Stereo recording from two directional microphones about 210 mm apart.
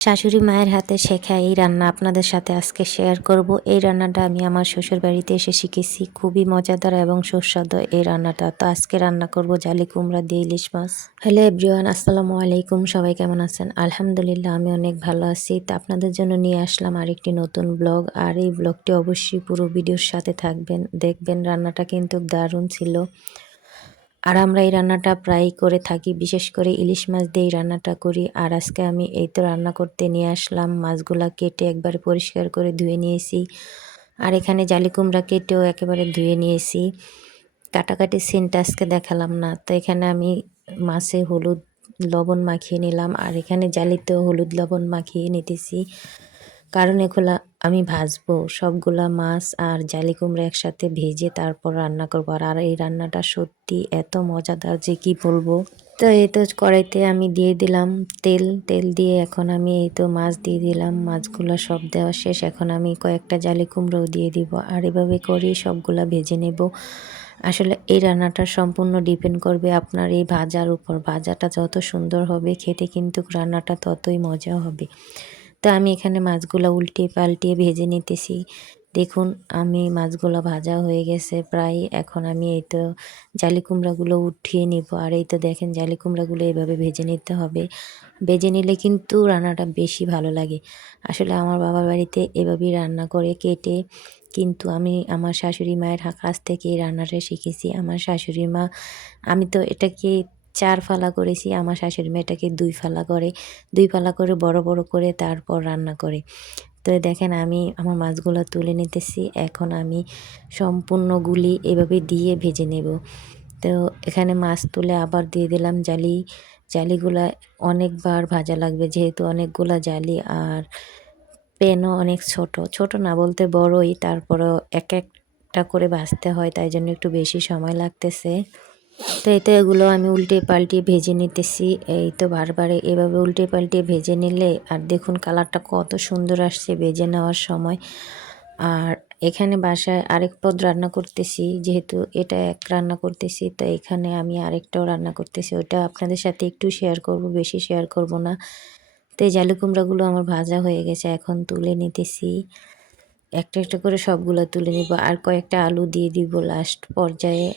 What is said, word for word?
শাশুড়ি মায়ের হাতে শেখা এই রান্না আপনাদের সাথে আজকে শেয়ার করব। এই রান্নাটা আমি আমার শ্বশুর বাড়িতে এসে শিখেছি, খুবই মজাদার এবং সুস্বাদু এই রান্নাটা। তো আজকে রান্না করব জালি কুমড়া দিয়ে ইলিশ মাছ। হ্যালো এভরিওয়ান, আসসালামু আলাইকুম। সবাই কেমন আছেন? আলহামদুলিল্লাহ আমি অনেক ভালো আছি। তো আপনাদের জন্য নিয়ে আসলাম আরেকটি নতুন ব্লগ, আর এই ব্লগটি অবশ্যই পুরো ভিডিওর সাথে থাকবেন, দেখবেন। রান্নাটা কিন্তু দারুণ ছিল, আর আমরা এই রান্নাটা প্রায় করে থাকি, বিশেষ করে ইলিশ মাছ দিয়ে এই রান্নাটা করি। আর আজকে আমি এই তো রান্না করতে নিয়ে আসলাম। মাছগুলা কেটে একবারে পরিষ্কার করে ধুয়ে নিয়েছি, আর এখানে জালি কুমড়া কেটেও একেবারে ধুয়ে নিয়েছি। কাটাকাটি সিনটা আজকে দেখালাম না। তো এখানে আমি মাছে হলুদ লবণ মাখিয়ে নিলাম, আর এখানে জালিতেও হলুদ লবণ মাখিয়ে নিতেছি, কারণ এগুলা আমি ভাজবো সবগুলা মাছ আর জালি কুমড়া একসাথে ভেজে তারপর রান্না করবো। আর এই রান্নাটা সত্যি এত মজাদার যে কি বলবো। তো এই তো কড়াইতে আমি দিয়ে দিলাম তেল। তেল দিয়ে এখন আমি এই তো মাছ দিয়ে দিলাম। মাছগুলো সব দেওয়া শেষ, এখন আমি কয়েকটা জালি কুমড়াও দিয়ে দিব, আর এভাবে করে সবগুলা ভেজে নেব। আসলে এই রান্নাটা সম্পূর্ণ ডিপেন্ড করবে আপনার এই ভাজার উপর। ভাজাটা যত সুন্দর হবে খেতে কিন্তু রান্নাটা ততই মজা হবে। তো আমি এখানে মাছগুলো উল্টে পাল্টিয়ে ভেজে নিতেছি। দেখুন আমি মাছগুলো ভাজা হয়ে গেছে প্রায়। এখন আমি এই তো জালি কুমড়াগুলো উঠিয়ে নিব, আর এই তো দেখেন জালি কুমড়াগুলো এইভাবে ভেজে নিতে হবে। ভেজে নিলে কিন্তু রান্নাটা বেশি ভালো লাগে। আসলে আমার বাবার বাড়িতে এভাবেই রান্না করে কেটে, কিন্তু আমি আমার শাশুড়ি মায়ের কাছ থেকে এই রান্নাটা শিখেছি। আমার শাশুড়ি মা, আমি তো এটাকে চার ফালা করেছি, আমার শাশুড়ি মা এটাকে দুই ফালা করে, দুই ফালা করে বড় বড় করে তারপর রান্না করে। তো দেখেন আমি আমার মাছগুলো তুলে নিতেছি। এখন আমি সম্পূর্ণগুলি এভাবে দিয়ে ভেজে নেব। তো এখানে মাছ তুলে আবার দিয়ে দিলাম জালি। জালিগুলা অনেকবার ভাজা লাগবে, যেহেতু অনেকগুলা জালি, আর প্যানও অনেক ছোট ছোট না বলতে বড়ই, তারপরও এক একটা করে ভাজতে হয়, তাই জন্য একটু বেশি সময় লাগতেছে। তো এই তো এগুলো আমি উল্টে পাল্টিয়ে ভেজে নিতেছি। এই তো বারবারে এভাবে উল্টে পাল্টিয়ে ভেজে নিলে, আর দেখুন কালারটা কত সুন্দর আসছে ভেজে নেওয়ার সময়। আর এখানে বাসায় আরেক পদ রান্না করতেছি, যেহেতু এটা এক রান্না করতেছি, তো এখানে আমি আরেকটাও রান্না করতেছি। ওটা আপনাদের সাথে একটু শেয়ার করব, বেশি শেয়ার করব না। তো এই জালি কুমড়াগুলো আমার ভাজা হয়ে গেছে, এখন তুলে নিতেছি। একটা একটা করে সবগুলো তুলে নিব, আর কয়েকটা আলু দিয়ে দিব লাস্ট পর্যায়ে।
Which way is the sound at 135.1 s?
45° right (ahead or behind).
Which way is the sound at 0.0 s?
50° right (ahead or behind).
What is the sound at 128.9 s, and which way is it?
Speech, 25° right (ahead or behind).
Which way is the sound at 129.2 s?
45° right (ahead or behind).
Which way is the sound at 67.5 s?
45° right (ahead or behind).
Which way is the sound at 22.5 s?
40° right (ahead or behind).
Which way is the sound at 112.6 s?
40° right (ahead or behind).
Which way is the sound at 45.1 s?
35° right (ahead or behind).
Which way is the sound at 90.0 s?
40° right (ahead or behind).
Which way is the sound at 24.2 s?
45° right (ahead or behind).